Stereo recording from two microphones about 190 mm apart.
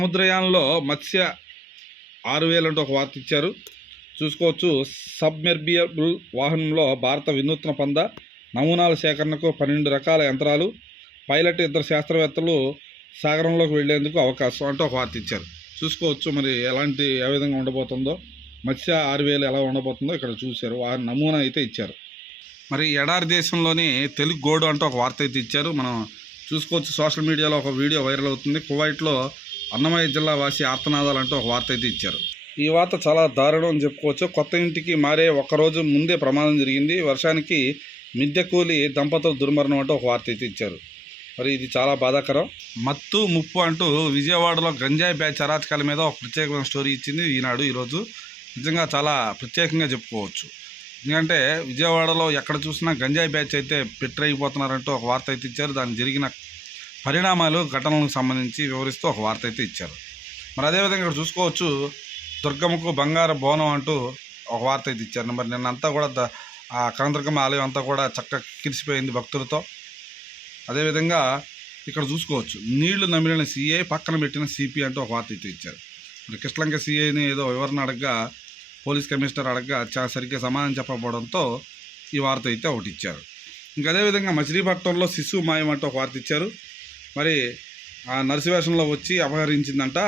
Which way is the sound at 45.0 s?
10° left (ahead or behind).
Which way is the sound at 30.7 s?
5° right (ahead or behind).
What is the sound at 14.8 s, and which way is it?
Speech, 10° left (ahead or behind).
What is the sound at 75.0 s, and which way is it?
Speech, 5° right (ahead or behind).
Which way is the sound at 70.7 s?
5° left (ahead or behind).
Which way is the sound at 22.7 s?
10° left (ahead or behind).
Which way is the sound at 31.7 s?
10° left (ahead or behind).